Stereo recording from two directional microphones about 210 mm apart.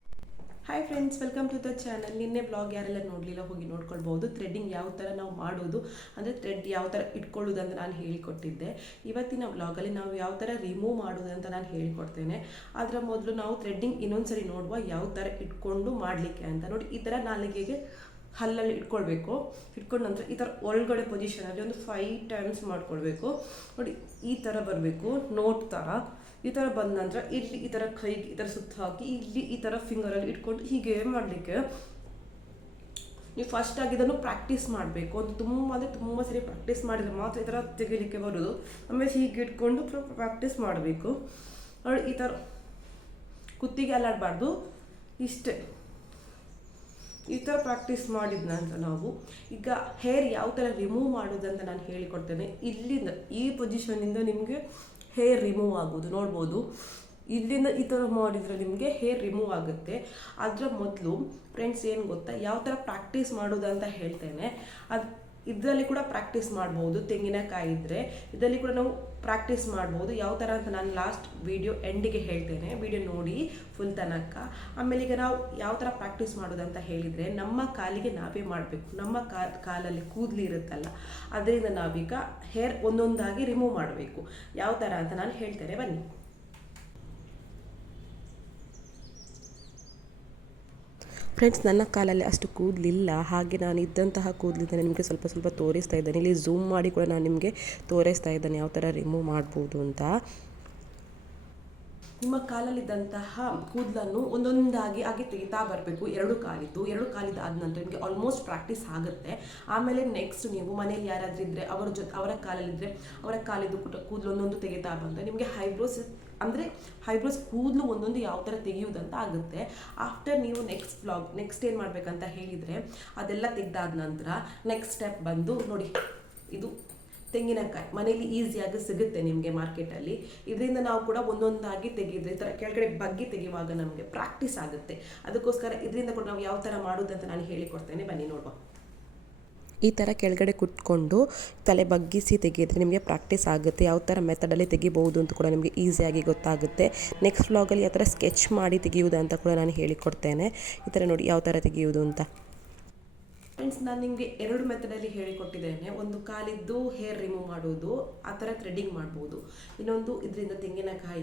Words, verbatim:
Hi friends, welcome to the channel. ನಿನ್ನೆ blog ಯಾರೆಲ್ಲ ನೋಡಲಿಲ್ಲ ಹೋಗಿ ನೋಡ್ಕೊಳ್ಬೋದು. ಥ್ರೆಡ್ಡಿಂಗ್ ಯಾವ ಥರ ನಾವು ಮಾಡೋದು ಅಂದರೆ ಥ್ರೆಡ್ ಯಾವ ಥರ ಇಟ್ಕೊಳ್ಳೋದು ಅಂತ ನಾನು ಹೇಳಿಕೊಟ್ಟಿದ್ದೆ. ಇವತ್ತಿನ ಬ್ಲಾಗಲ್ಲಿ ನಾವು ಯಾವ ಥರ ರಿಮೂವ್ ಮಾಡೋದು ಅಂತ ನಾನು ಹೇಳಿಕೊಡ್ತೇನೆ. ಅದರ ಮೊದಲು ನಾವು ಥ್ರೆಡ್ಡಿಂಗ್ ಇನ್ನೊಂದ್ಸರಿ ನೋಡುವ ಯಾವ ಥರ ಇಟ್ಕೊಂಡು ಮಾಡಲಿಕ್ಕೆ ಅಂತ. ನೋಡಿ, ಈ ಥರ ನಾಲಿಗೆಗೆ ಹಲ್ಲಲ್ಲಿ ಇಟ್ಕೊಳ್ಬೇಕು. ಇಟ್ಕೊಂಡು ನಂತರ ಈ ಥರ ಒಳಗಡೆ ಪೊಸಿಷನಲ್ಲಿ ಒಂದು ಫೈವ್ ಟೈಮ್ಸ್ ಮಾಡ್ಕೊಳ್ಬೇಕು. ನೋಡಿ, ಈ ಥರ ಬರಬೇಕು, ನೋಟ್ ಥರ. ಈ ಥರ ಬಂದ ನಂತರ ಇಲ್ಲಿ ಈ ಥರ ಕೈಗೆ ಈ ಥರ ಸುತ್ತ ಹಾಕಿ ಇಲ್ಲಿ ಈ ಥರ ಫಿಂಗರಲ್ಲಿ ಇಟ್ಕೊಂಡು ಹೀಗೆ ಮಾಡಲಿಕ್ಕೆ ನೀವು ಫಸ್ಟಾಗಿ ಇದನ್ನು ಪ್ರಾಕ್ಟೀಸ್ ಮಾಡಬೇಕು. ಒಂದು ತುಂಬ ಅಂದರೆ ತುಂಬ ಸರಿ ಪ್ರಾಕ್ಟೀಸ್ ಮಾಡಿದರೆ ಮಾತ್ರ ಈ ಥರ ತೆಗಿಲಿಕ್ಕೆ ಬರೋದು. ಆಮೇಲೆ ಹೀಗೆ ಇಟ್ಕೊಂಡು ಪ್ರಾಕ್ಟೀಸ್ ಮಾಡಬೇಕು. ನೋಡಿ, ಈ ಥರ ಕುತ್ತಿಗೆ ಅಲ್ಲಾಡಬಾರ್ದು, ಇಷ್ಟೇ. ಈ ಥರ ಪ್ರಾಕ್ಟೀಸ್ ಮಾಡಿದ ನಂತರ ನಾವು ಈಗ ಹೇರ್ ಯಾವ ಥರ ರಿಮೂವ್ ಮಾಡೋದಂತ ನಾನು ಹೇಳಿಕೊಡ್ತೇನೆ. ಇಲ್ಲಿಂದ ಈ ಪೊಸಿಷನಿಂದ ನಿಮಗೆ ಹೇರ್ ರಿಮೂವ್ ಆಗೋದು ನೋಡ್ಬೋದು. ಇಲ್ಲಿಂದ ಈ ಥರ ಮಾಡಿದರೆ ನಿಮಗೆ ಹೇರ್ ರಿಮೂವ್ ಆಗುತ್ತೆ. ಅದರ ಮೊದಲು ಫ್ರೆಂಡ್ಸ್ ಏನು ಗೊತ್ತಾ, ಯಾವ ಥರ ಪ್ರಾಕ್ಟೀಸ್ ಮಾಡೋದು ಅಂತ ಹೇಳ್ತೇನೆ. ಅದು ಇದರಲ್ಲಿ ಕೂಡ ಪ್ರಾಕ್ಟೀಸ್ ಮಾಡ್ಬೋದು. ತೆಂಗಿನಕಾಯಿ ಇದ್ದರೆ ಇದರಲ್ಲಿ ಕೂಡ ನಾವು ಪ್ರಾಕ್ಟೀಸ್ ಮಾಡ್ಬೋದು. ಯಾವ ಥರ ಅಂತ ನಾನು ಲಾಸ್ಟ್ ವಿಡಿಯೋ ಎಂಡಿಗೆ ಹೇಳ್ತೇನೆ. ವಿಡಿಯೋ ನೋಡಿ ಫುಲ್ ತನಕ. ಆಮೇಲೆ ಈಗ ನಾವು ಯಾವ ಥರ ಪ್ರಾಕ್ಟೀಸ್ ಮಾಡೋದು ಅಂತ ಹೇಳಿದರೆ, ನಮ್ಮ ಕಾಲಿಗೆ ನಾವೇ ಮಾಡಬೇಕು. ನಮ್ಮ ಕಾ ಕಾಲಲ್ಲಿ ಕೂದಲು ಇರುತ್ತಲ್ಲ, ಅದರಿಂದ ನಾವೀಗ ಹೇರ್ ಒಂದೊಂದಾಗಿ ರಿಮೂವ್ ಮಾಡಬೇಕು. ಯಾವ ಥರ ಅಂತ ನಾನು ಹೇಳ್ತೇನೆ, ಬನ್ನಿ. ಫ್ರೆಂಡ್ಸ್, ನನ್ನ ಕಾಲಲ್ಲಿ ಅಷ್ಟು ಕೂದಲಿಲ್ಲ, ಹಾಗೆ ನಾನು ಇದ್ದಂತಹ ಕೂದಲಿಂದ ನಿಮಗೆ ಸ್ವಲ್ಪ ಸ್ವಲ್ಪ ತೋರಿಸ್ತಾ ಇದ್ದೇನೆ. ಇಲ್ಲಿ ಝೂಮ್ ಮಾಡಿ ಕೂಡ ನಾನು ನಿಮಗೆ ತೋರಿಸ್ತಾ ಇದ್ದೇನೆ ಯಾವ ಥರ ರಿಮೂವ್ ಮಾಡ್ಬೋದು ಅಂತ. ನಿಮ್ಮ ಕಾಲಲ್ಲಿದ್ದಂತಹ ಕೂದಲನ್ನು ಒಂದೊಂದಾಗಿ ಆಗಿ ತೆಗಿತಾ ಬರಬೇಕು. ಎರಡು ಕಾಲಿದ್ದು ಎರಡು ಕಾಲಿದ್ದು ಆದ ನಂತರ ನಿಮಗೆ ಆಲ್ಮೋಸ್ಟ್ ಪ್ರಾಕ್ಟೀಸ್ ಆಗುತ್ತೆ. ಆಮೇಲೆ ನೆಕ್ಸ್ಟ್ ನೀವು ಮನೇಲಿ ಯಾರಾದರೂ ಇದ್ದರೆ ಅವರ ಜೊತೆ ಅವರ ಕಾಲಲ್ಲಿದ್ದರೆ ಅವರ ಕಾಲಿದ್ದು ಕೂದಲು ಒಂದೊಂದು ತೆಗಿತಾ ಬಂದರೆ ನಿಮಗೆ ಹೈಬ್ರೋಸ್ ಅಂದರೆ ಹೈಬ್ರೋಸ್ ಕೂದಲು ಒಂದೊಂದು ಯಾವ ಥರ ತೆಗೆಯುವುದಂತ ಆಗುತ್ತೆ. ಆಫ್ಟರ್ ನೀವು ನೆಕ್ಸ್ಟ್ ಬ್ಲಾಗ್ ನೆಕ್ಸ್ಟ್ ಏನು ಮಾಡಬೇಕಂತ ಹೇಳಿದರೆ, ಅದೆಲ್ಲ ತೆಗೆದಾದ ನಂತರ ನೆಕ್ಸ್ಟ್ ಸ್ಟೆಪ್ ಬಂದು ನೋಡಿ, ಇದು ತೆಂಗಿನಕಾಯಿ ಮನೇಲಿ ಈಸಿಯಾಗಿ ಸಿಗುತ್ತೆ ನಿಮಗೆ ಮಾರ್ಕೆಟಲ್ಲಿ. ಇದರಿಂದ ನಾವು ಕೂಡ ಒಂದೊಂದಾಗಿ ತೆಗೆದ್ರೆ ಈ ಥರ ಕೆಳಗಡೆ ಬಗ್ಗಿ ತೆಗೆಯುವಾಗ ನಮಗೆ ಪ್ರಾಕ್ಟೀಸ್ ಆಗುತ್ತೆ. ಅದಕ್ಕೋಸ್ಕರ ಇದರಿಂದ ಕೂಡ ನಾವು ಯಾವ ಥರ ಮಾಡೋದಂತ ನಾನು ಹೇಳಿಕೊಡ್ತೇನೆ, ಬನ್ನಿ ನೋಡುವ. ಈ ಥರ ಕೆಳಗಡೆ ಕುತ್ಕೊಂಡು ತಲೆ ಬಗ್ಗಿಸಿ ತೆಗೆದ್ರೆ ನಿಮಗೆ ಪ್ರಾಕ್ಟೀಸ್ ಆಗುತ್ತೆ. ಯಾವ ಥರ ಮೆಥಡಲ್ಲಿ ತೆಗಿಬಹುದು ಅಂತ ಕೂಡ ನಿಮಗೆ ಈಸಿಯಾಗಿ ಗೊತ್ತಾಗುತ್ತೆ. ನೆಕ್ಸ್ಟ್ ವ್ಲಾಗಲ್ಲಿ ಯಾವ ಥರ ಸ್ಕೆಚ್ ಮಾಡಿ ತೆಗೆಯುವುದು ಅಂತ ಕೂಡ ನಾನು ಹೇಳಿಕೊಡ್ತೇನೆ. ಈ ಥರ ನೋಡಿ ಯಾವ ಥರ ತೆಗೆಯುವುದು ಅಂತ. ಫ್ರೆಂಡ್ಸ್, ನಾನು ನಿಮಗೆ ಎರಡು ಮೆಥಡಲ್ಲಿ ಹೇಳಿಕೊಟ್ಟಿದ್ದೇನೆ. ಒಂದು ಕಾಲಿದ್ದು ಹೇರ್ ರಿಮೂವ್ ಮಾಡೋದು, ಆ ಥರ ಥ್ರೆಡ್ಡಿಂಗ್ ಮಾಡ್ಬೋದು. ಇನ್ನೊಂದು ಇದರಿಂದ ತೆಂಗಿನಕಾಯಿ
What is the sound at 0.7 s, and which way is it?
Speech, centre (ahead or behind).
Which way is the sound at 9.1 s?
5° left (ahead or behind).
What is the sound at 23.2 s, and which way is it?
A woman's voice, 5° left (ahead or behind).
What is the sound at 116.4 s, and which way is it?
A woman's voice, centre (ahead or behind).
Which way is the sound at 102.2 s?
Centre (ahead or behind).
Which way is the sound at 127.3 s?
Centre (ahead or behind).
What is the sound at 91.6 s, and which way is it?
A woman's voice, 20° right (ahead or behind).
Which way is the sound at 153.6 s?
Centre (ahead or behind).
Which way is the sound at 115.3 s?
Centre (ahead or behind).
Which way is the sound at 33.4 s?
5° left (ahead or behind).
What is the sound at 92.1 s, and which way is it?
Speech, 15° right (ahead or behind).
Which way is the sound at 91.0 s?
25° right (ahead or behind).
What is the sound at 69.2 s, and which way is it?
A woman's voice, 5° left (ahead or behind).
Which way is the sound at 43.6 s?
5° left (ahead or behind).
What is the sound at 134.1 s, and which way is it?
A woman's voice, centre (ahead or behind).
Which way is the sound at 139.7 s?
20° right (ahead or behind).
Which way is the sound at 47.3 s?
5° left (ahead or behind).